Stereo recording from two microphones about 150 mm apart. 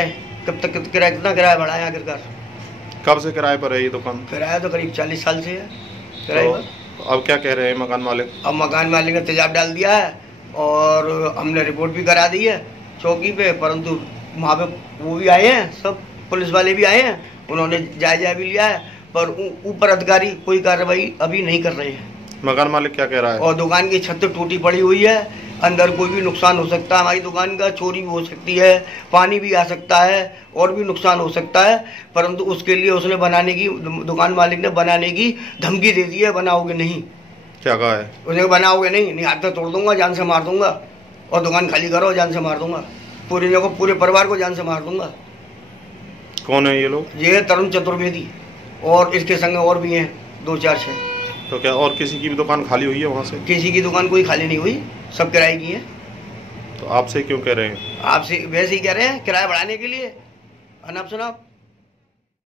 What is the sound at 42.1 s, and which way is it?
A man's voice, 30° left (ahead or behind).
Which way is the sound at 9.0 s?
Centre (ahead or behind).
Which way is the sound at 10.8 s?
30° left (ahead or behind).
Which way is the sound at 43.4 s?
30° left (ahead or behind).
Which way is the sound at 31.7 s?
30° left (ahead or behind).